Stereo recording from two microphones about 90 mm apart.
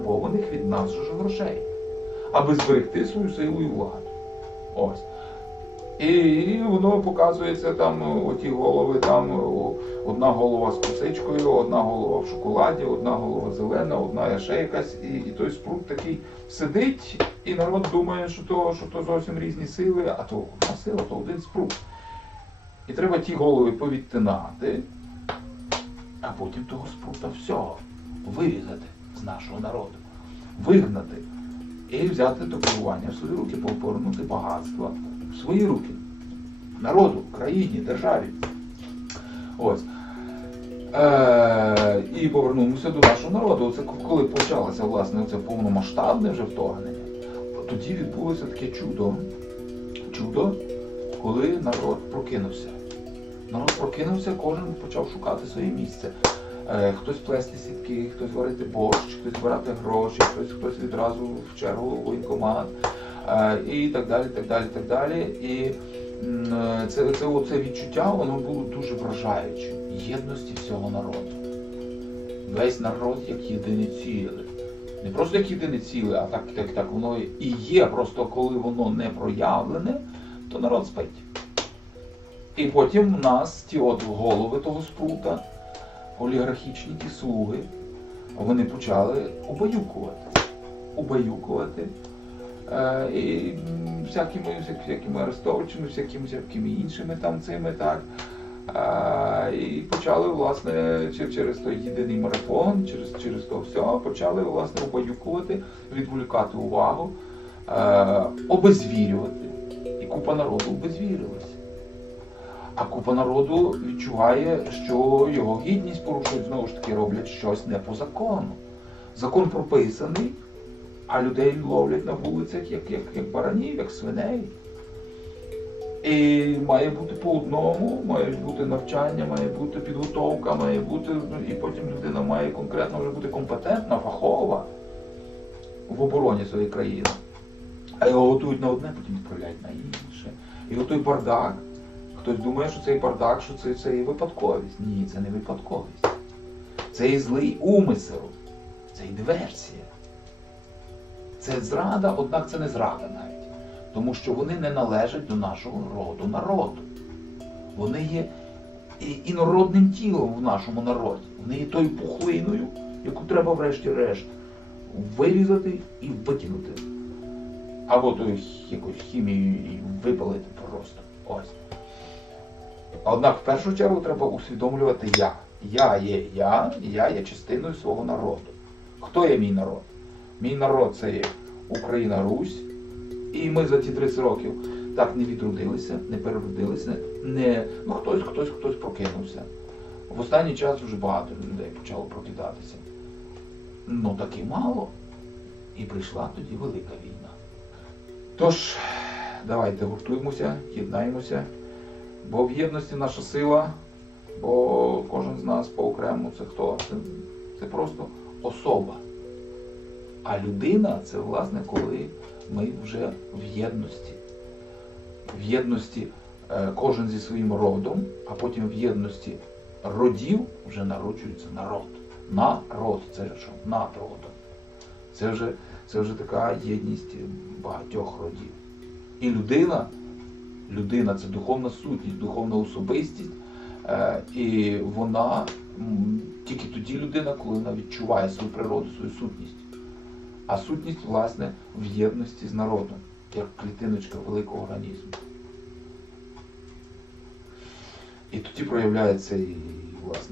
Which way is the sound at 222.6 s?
5° left (ahead or behind).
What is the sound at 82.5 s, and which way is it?
Speech, 5° right (ahead or behind).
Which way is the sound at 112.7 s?
5° right (ahead or behind).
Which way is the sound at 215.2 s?
5° right (ahead or behind).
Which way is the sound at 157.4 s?
Centre (ahead or behind).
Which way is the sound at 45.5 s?
Centre (ahead or behind).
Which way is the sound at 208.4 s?
Centre (ahead or behind).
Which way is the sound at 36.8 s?
5° right (ahead or behind).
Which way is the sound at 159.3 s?
5° right (ahead or behind).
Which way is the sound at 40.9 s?
5° right (ahead or behind).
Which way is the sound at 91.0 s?
Centre (ahead or behind).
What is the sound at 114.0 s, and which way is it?
Speech, centre (ahead or behind).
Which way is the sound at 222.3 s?
5° right (ahead or behind).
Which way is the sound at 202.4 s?
5° right (ahead or behind).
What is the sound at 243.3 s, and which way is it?
Speech, centre (ahead or behind).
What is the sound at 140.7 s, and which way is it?
Speech, 5° right (ahead or behind).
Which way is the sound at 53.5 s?
Centre (ahead or behind).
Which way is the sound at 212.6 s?
Centre (ahead or behind).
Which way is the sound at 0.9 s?
Centre (ahead or behind).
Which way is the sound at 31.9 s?
5° right (ahead or behind).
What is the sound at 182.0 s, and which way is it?
Speech, centre (ahead or behind).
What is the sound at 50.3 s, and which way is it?
Speech, 5° right (ahead or behind).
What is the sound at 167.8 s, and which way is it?
A man's voice, 5° right (ahead or behind).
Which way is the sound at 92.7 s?
5° right (ahead or behind).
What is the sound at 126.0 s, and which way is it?
Speech, 5° right (ahead or behind).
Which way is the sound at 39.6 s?
5° right (ahead or behind).